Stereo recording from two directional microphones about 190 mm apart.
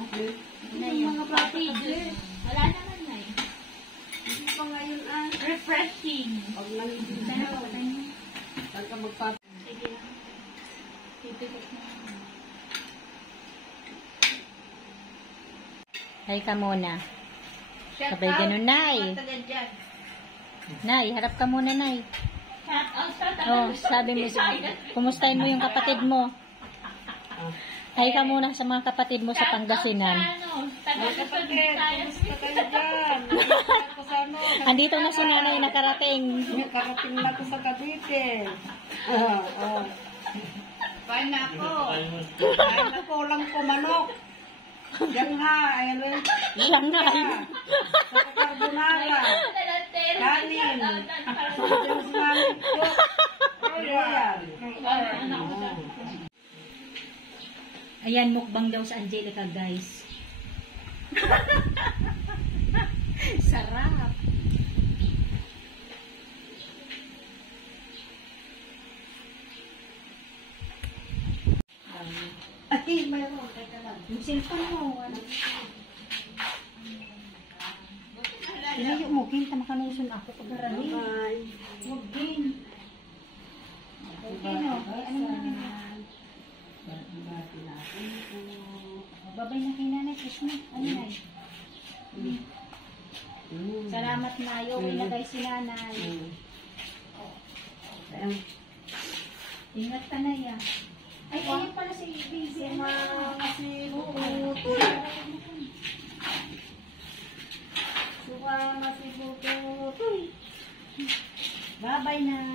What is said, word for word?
Yung mga papages. Wala naman na eh. Hindi pa ngayon ah. Refreshing. Pag nalibig na yun. Saan ka magpapag? Sige lang. Titigas na lang. Hay ka muna. Sabay ganun, Nay. Nay, harap ka muna, Nay. Oh, sabi mo, kumustahin mo yung kapatid mo. Hay ka muna sa mga kapatid mo sa Pangasinan. Ay, kapatid, kumusta kayo dyan? Andito na si Nanay nakarating. Nakarating na ako sa Cavite. Oh, oh. Kain na ako. Kain na ako, lang ko manok. Shanghai, ano yun? Shanghai. Sa carbonara. Kanin. Yung sumamit ko. Ayan, mukbang daw sa Angelica, guys. Sarap. Ay, mayroon. Yung cellphone mo. Ilayo mo, Kim. Tamakanusun ako pag-arali. Huwag, Kim. Okay, no? Ano mo naman? Babay na kay Nanay. Kiss mo. Ano, Nay? Salamat na. Yung ilagay si Nanay. Ingat ka na yan. Ay, ayun pala si Baby. Si Mama, si Buto. Si Mama, si Buto. Bye-bye na.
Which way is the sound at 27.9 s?
25° left (ahead or behind).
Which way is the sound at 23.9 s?
20° left (ahead or behind).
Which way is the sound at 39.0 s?
40° left (ahead or behind).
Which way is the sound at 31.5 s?
30° left (ahead or behind).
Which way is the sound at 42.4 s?
25° left (ahead or behind).